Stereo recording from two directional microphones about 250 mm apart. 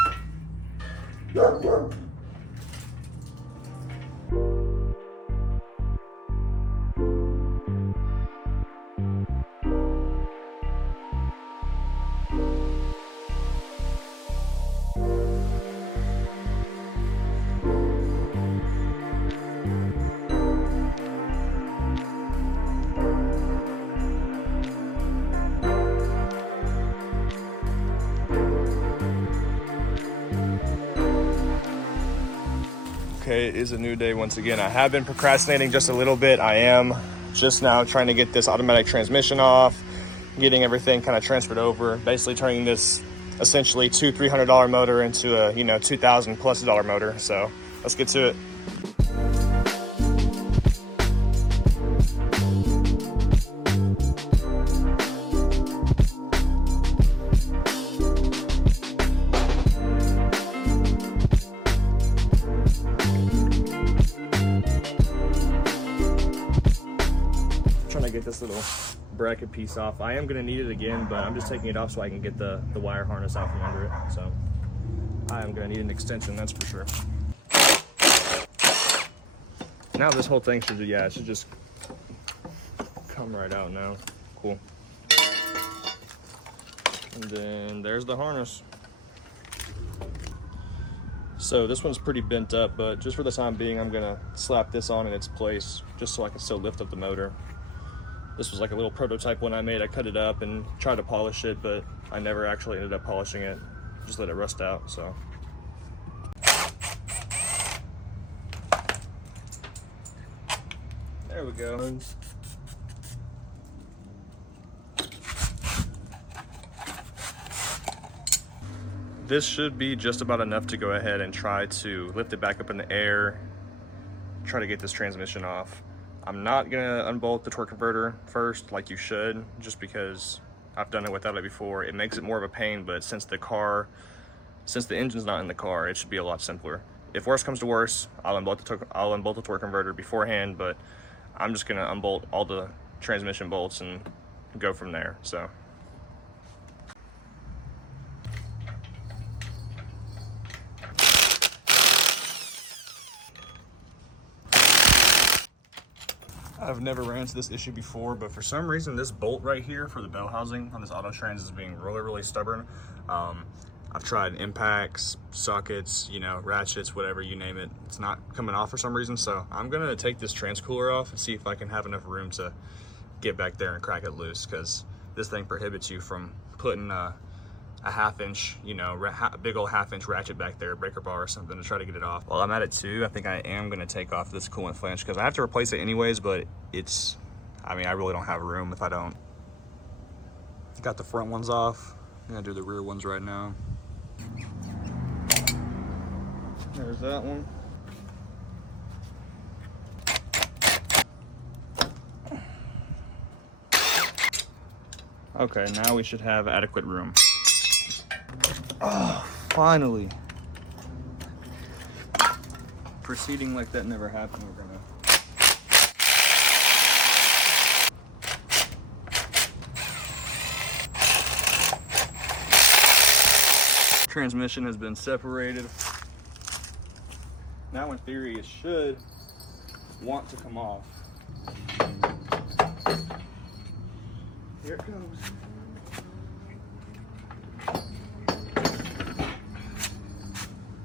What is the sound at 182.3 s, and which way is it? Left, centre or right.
Speech, centre.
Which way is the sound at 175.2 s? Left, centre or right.
Centre.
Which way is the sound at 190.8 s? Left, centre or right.
Centre.